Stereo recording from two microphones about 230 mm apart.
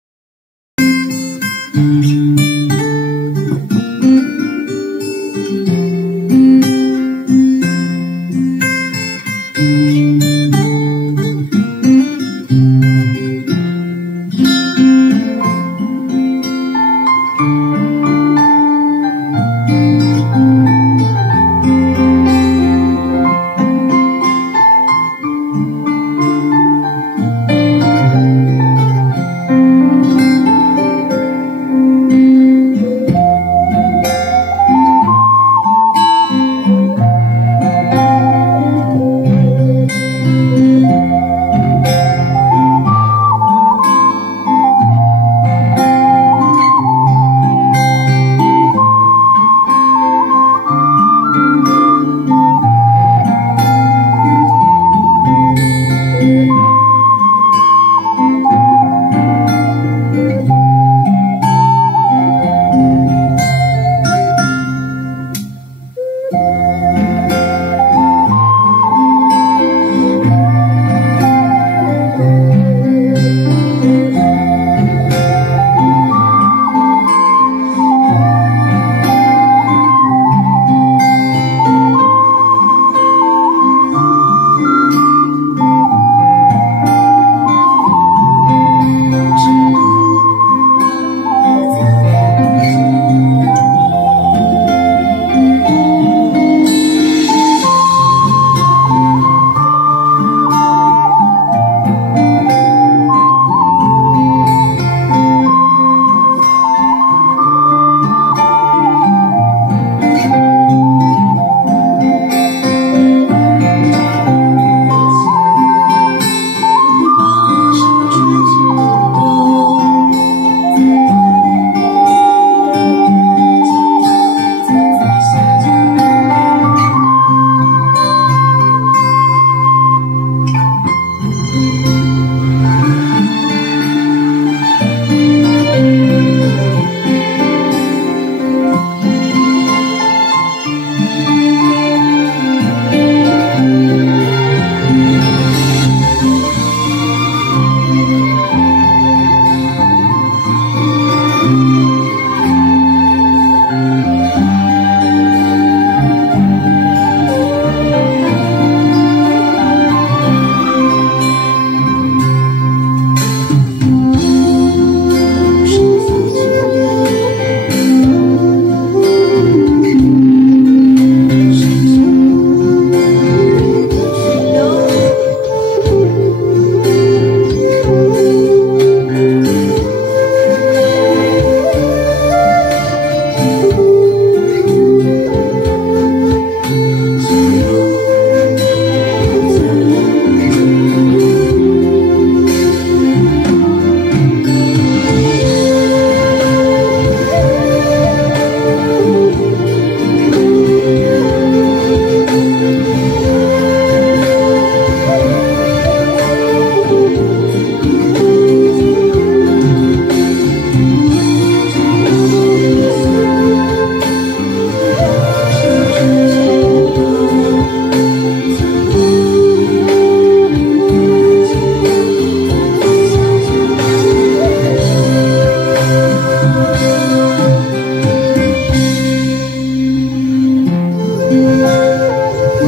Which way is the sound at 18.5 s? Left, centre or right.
Left.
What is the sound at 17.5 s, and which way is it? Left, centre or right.
Music, left.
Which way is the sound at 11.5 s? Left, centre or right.
Left.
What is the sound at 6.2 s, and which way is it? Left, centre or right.
Music, left.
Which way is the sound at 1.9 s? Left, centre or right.
Left.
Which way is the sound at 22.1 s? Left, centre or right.
Left.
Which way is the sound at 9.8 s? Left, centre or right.
Left.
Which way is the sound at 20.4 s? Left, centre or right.
Left.